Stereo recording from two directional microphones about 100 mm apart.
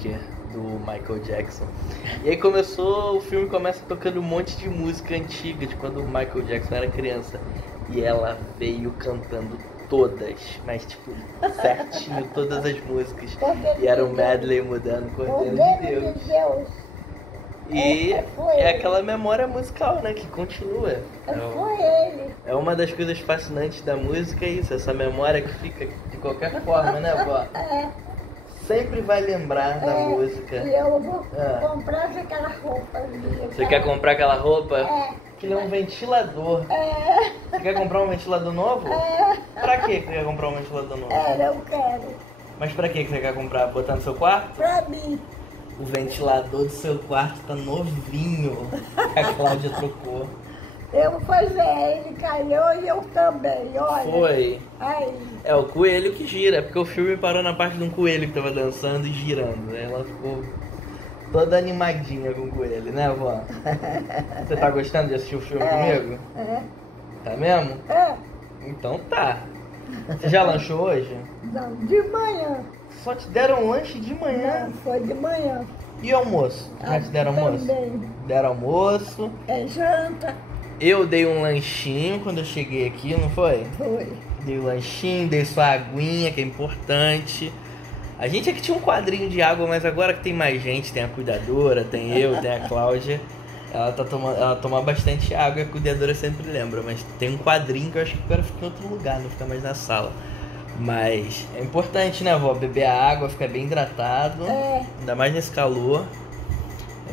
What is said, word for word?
do Michael Jackson. E aí começou, o filme começa tocando um monte de música antiga, de quando o Michael Jackson era criança. E ela veio cantando todas, mas tipo, certinho, todas as músicas. E era um medley mudando, Cordeiro de Deus. E é aquela memória musical, né, que continua. Foi ele. É uma das coisas fascinantes da música, é isso, essa memória que fica de qualquer forma, né, vó? É. Sempre vai lembrar da é, música. E eu vou ah. comprar aquela roupa ali. Você quer comprar aquela roupa? É. Que é um ventilador. É. Você quer comprar um ventilador novo? É. Pra que você quer comprar um ventilador novo? É, eu quero. Mas pra que você quer comprar? Botar no seu quarto? Pra mim. O ventilador do seu quarto tá novinho. A Cláudia trocou. Eu vou fazer, ele calhou e eu também, olha. Foi. Aí. É o coelho que gira, porque o filme parou na parte de um coelho que tava dançando e girando. Ela ficou toda animadinha com o coelho, né, vó? Você tá gostando de assistir o filme é, comigo? É. Tá mesmo? É. Então tá. Você já lanchou hoje? Não, de manhã. Só te deram lanche de manhã? Não, foi de manhã. E almoço? Já te deram almoço? Também. Deram almoço. É janta. Eu dei um lanchinho quando eu cheguei aqui, não foi? Foi. Dei um lanchinho, dei sua aguinha, que é importante. A gente aqui tinha um quadrinho de água, mas agora que tem mais gente, tem a cuidadora, tem eu, tem a Cláudia. Ela, tá tomando, ela toma bastante água e a cuidadora sempre lembra. Mas tem um quadrinho que eu acho que agora fica em outro lugar, não fica mais na sala. Mas é importante, né, vó? Beber a água, ficar bem hidratado. É. Ainda mais nesse calor.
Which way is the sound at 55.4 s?
30° left (ahead or behind).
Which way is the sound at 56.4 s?
5° left (ahead or behind).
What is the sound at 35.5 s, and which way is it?
Speech, 10° right (ahead or behind).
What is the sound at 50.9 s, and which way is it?
Speech, 50° right (ahead or behind).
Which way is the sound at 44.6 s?
25° right (ahead or behind).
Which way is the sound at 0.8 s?
Centre (ahead or behind).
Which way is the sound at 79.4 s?
55° right (ahead or behind).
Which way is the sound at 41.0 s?
30° right (ahead or behind).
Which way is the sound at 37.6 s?
5° right (ahead or behind).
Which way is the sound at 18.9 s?
5° right (ahead or behind).